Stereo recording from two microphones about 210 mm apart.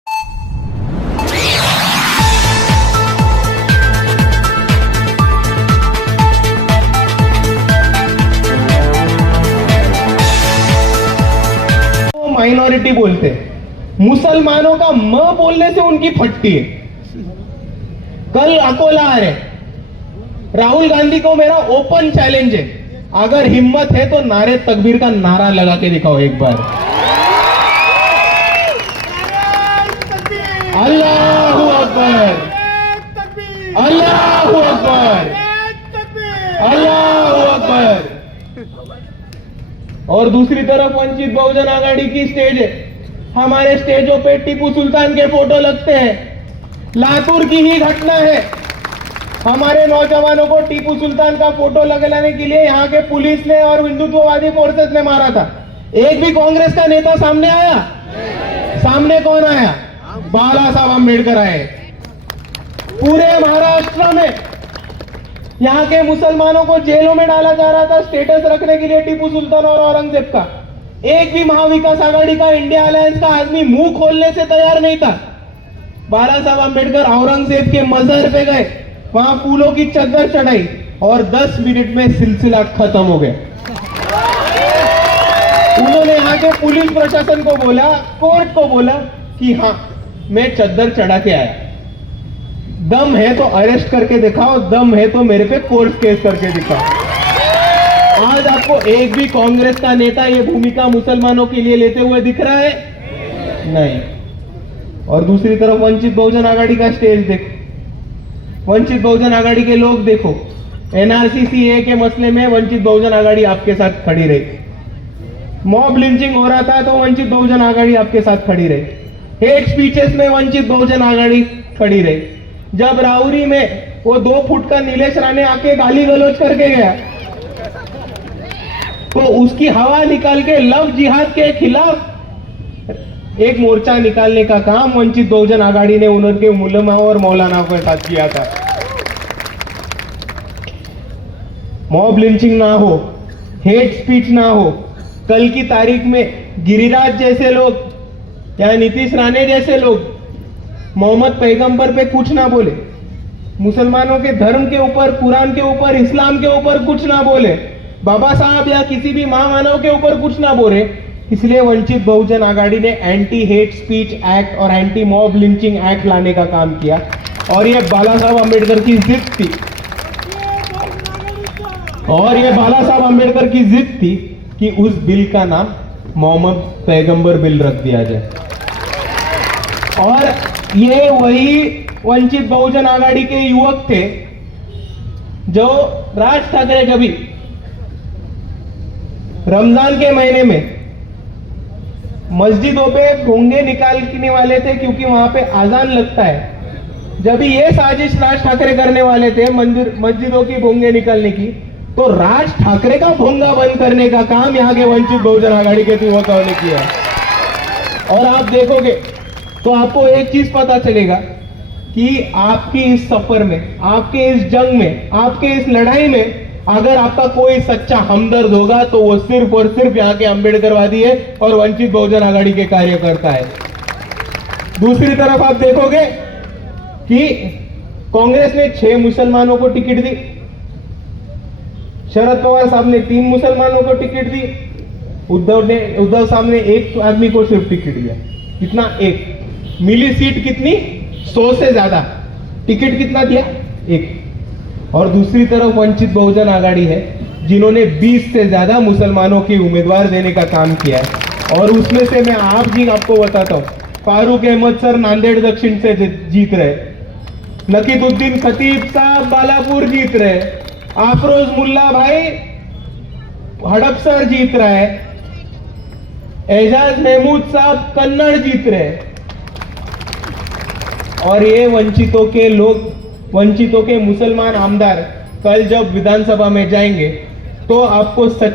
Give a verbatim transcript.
Minority बोलते, मुसलमानों का म बोलने से उनकी फटती है। कल अकोला आ रहे, राहुल गांधी को मेरा ओपन चैलेंज है, अगर हिम्मत है तो नारे तकबीर का नारा लगा के दिखाओ एक बार। अल्लाहू अकबर, अल्लाहू अकबर, अल्लाहू अकबर। और दूसरी तरफ वंचित बहुजन आघाड़ी की स्टेज है, हमारे स्टेजों पे टीपू सुल्तान के फोटो लगते हैं। लातूर की ही घटना है, हमारे नौजवानों को टीपू सुल्तान का फोटो लगाने के लिए यहाँ के पुलिस ने और हिंदुत्ववादी फोर्सेस ने मारा था। एक भी कांग्रेस का नेता सामने आया? सामने कौन आया? बाला साहब अम्बेडकर आए। पूरे महाराष्ट्र में यहाँ के मुसलमानों को जेलों में डाला जा रहा था स्टेटस रखने के लिए टीपू सुल्तान और औरंगजेब का। एक भी महाविकास आघाड़ी का, इंडिया अलायंस का आदमी मुंह खोलने से तैयार नहीं था। बाला साहब अम्बेडकर औरंगजेब के मजहर पे गए, वहां फूलों की चद्दर चढ़ाई और दस मिनट में सिलसिला खत्म हो गया। उन्होंने यहाँ के पुलिस प्रशासन को बोला, कोर्ट को बोला कि हाँ मैं चद्दर चढ़ा के आया, दम है तो अरेस्ट करके दिखाओ, दम है तो मेरे पे कोर्ट केस करके दिखाओ। आज आपको एक भी कांग्रेस का नेता ये भूमिका मुसलमानों के लिए लेते हुए दिख रहा है? नहीं। और दूसरी तरफ वंचित बहुजन आघाड़ी का स्टेज देखो, वंचित बहुजन आघाड़ी के लोग देखो, एनआरसी सीए के मसले में वंचित बहुजन आघाड़ी आपके साथ खड़ी रही। मॉब लिंचिंग हो रहा था तो वंचित बहुजन आघाड़ी आपके साथ खड़ी रही। हेट स्पीचेस में वंचित बहुजन आघाड़ी खड़ी रही। जब राउरी में वो दो फुट का नीलेश राणे आके गाली गलौज करके गया तो उसकी हवा निकाल के लव जिहाद के खिलाफ एक मोर्चा निकालने का काम वंचित बहुजन आघाड़ी ने उनके उलमा और मौलाना के साथ किया था। मॉब लिंचिंग ना हो, हेट स्पीच ना हो। कल की तारीख में गिरिराज जैसे लोग या नीतीश राणे जैसे लोग मोहम्मद पैगंबर पे कुछ ना बोले, मुसलमानों के धर्म के ऊपर, कुरान के ऊपर, इस्लाम के ऊपर कुछ ना बोले, बाबा साहब या किसी भी महामानव के ऊपर कुछ ना बोले, इसलिए वंचित बहुजन आघाड़ी ने एंटी हेट स्पीच एक्ट और एंटी मॉब लिंचिंग एक्ट लाने का काम किया। और ये बाला साहब अम्बेडकर की जिद थी और ये बाला साहब अम्बेडकर की जिद थी कि उस बिल का नाम मोहम्मद पैगंबर बिल रख दिया जाए। और ये वही वंचित बहुजन आघाड़ी के युवक थे जो राज ठाकरे कभी रमजान के महीने में मस्जिदों पे घोंगे निकालने वाले थे क्योंकि वहां पे आजान लगता है। जब ये साजिश राज ठाकरे करने वाले थे मंदिर मस्जिदों की भोंगे निकालने की, तो राज ठाकरे का भोंगा बंद करने का काम यहाँ के वंचित बहुजन आघाड़ी के युवकों ने किया। और आप देखोगे तो आपको एक चीज पता चलेगा कि आपकी इस सफर में, आपके इस जंग में, आपके इस लड़ाई में अगर आपका कोई सच्चा हमदर्द होगा तो वो सिर्फ और सिर्फ यहाँ के अम्बेडकरवादी है और वंचित बहुजन आघाड़ी के कार्यकर्ता है। दूसरी तरफ आप देखोगे कि कांग्रेस ने छह मुसलमानों को टिकट दी, शरद पवार साहब ने तीन मुसलमानों को टिकट दी, उद्धव ने उद्धव साहब ने एक आदमी को सिर्फ टिकट दिया। कितना? एक। मिली सीट कितनी? सौ से ज्यादा। टिकट कितना दिया? एक। और दूसरी तरफ वंचित बहुजन आघाड़ी है जिन्होंने बीस से ज्यादा मुसलमानों के उम्मीदवार देने का काम किया है। और उसमें से मैं आप जी आपको बताता हूं, फारूक अहमद सर नांदेड़ दक्षिण से जीत रहे, नकीदुद्दीन खतीब साहब बालापुर जीत रहे, आफरोज मुल्ला भाई हड़पसर जीत रहा है, एजाज महमूद साहब कन्नड़ जीत रहे। और ये वंचितों के लोग, वंचितों के मुसलमान आमदार कल जब विधानसभा में जाएंगे तो आपको सच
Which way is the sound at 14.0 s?
35° right (ahead or behind).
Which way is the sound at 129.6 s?
40° right (ahead or behind).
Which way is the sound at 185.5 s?
40° right (ahead or behind).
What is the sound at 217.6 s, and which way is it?
Speech, 35° right (ahead or behind).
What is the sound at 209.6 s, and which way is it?
Speech, 35° right (ahead or behind).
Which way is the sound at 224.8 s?
40° right (ahead or behind).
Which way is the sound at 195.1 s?
40° right (ahead or behind).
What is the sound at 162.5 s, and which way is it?
A man's voice, 35° right (ahead or behind).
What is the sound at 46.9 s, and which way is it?
A man's voice, 35° right (ahead or behind).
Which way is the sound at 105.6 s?
45° right (ahead or behind).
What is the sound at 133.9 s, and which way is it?
A man's voice, 35° right (ahead or behind).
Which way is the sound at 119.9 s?
40° right (ahead or behind).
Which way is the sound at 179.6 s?
40° right (ahead or behind).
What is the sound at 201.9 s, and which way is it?
A man's voice, 45° right (ahead or behind).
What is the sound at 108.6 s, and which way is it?
A man's voice, 40° right (ahead or behind).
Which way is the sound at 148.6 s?
30° right (ahead or behind).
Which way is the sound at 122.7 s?
40° right (ahead or behind).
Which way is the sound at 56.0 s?
35° right (ahead or behind).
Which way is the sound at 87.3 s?
40° right (ahead or behind).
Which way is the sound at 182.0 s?
35° right (ahead or behind).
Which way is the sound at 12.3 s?
35° right (ahead or behind).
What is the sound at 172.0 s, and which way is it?
A man's voice, 35° right (ahead or behind).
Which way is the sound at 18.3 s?
30° right (ahead or behind).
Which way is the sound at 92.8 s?
45° right (ahead or behind).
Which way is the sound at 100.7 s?
30° right (ahead or behind).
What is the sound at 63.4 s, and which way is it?
Speech, 40° right (ahead or behind).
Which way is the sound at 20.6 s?
35° right (ahead or behind).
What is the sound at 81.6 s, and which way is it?
Speech, 30° right (ahead or behind).